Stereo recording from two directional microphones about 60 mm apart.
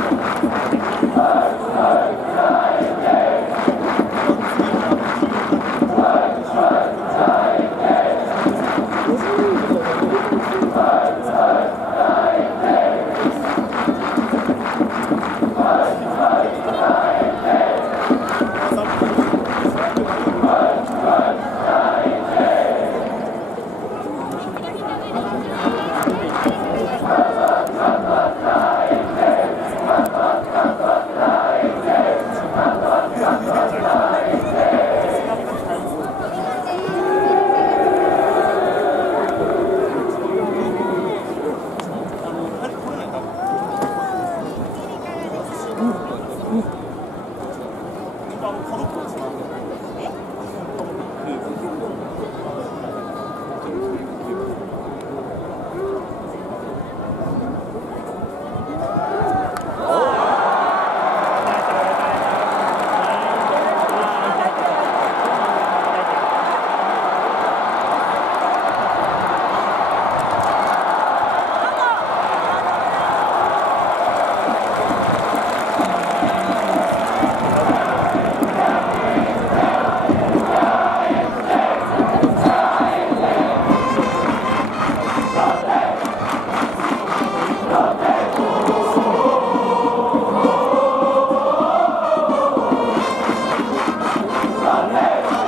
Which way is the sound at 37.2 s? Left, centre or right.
Left.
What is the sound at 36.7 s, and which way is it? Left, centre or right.
Run, centre.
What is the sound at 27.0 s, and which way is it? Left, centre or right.
Battle cry, left.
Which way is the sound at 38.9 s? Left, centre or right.
Left.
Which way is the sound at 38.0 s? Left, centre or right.
Left.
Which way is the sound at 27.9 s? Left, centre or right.
Left.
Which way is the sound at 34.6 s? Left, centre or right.
Left.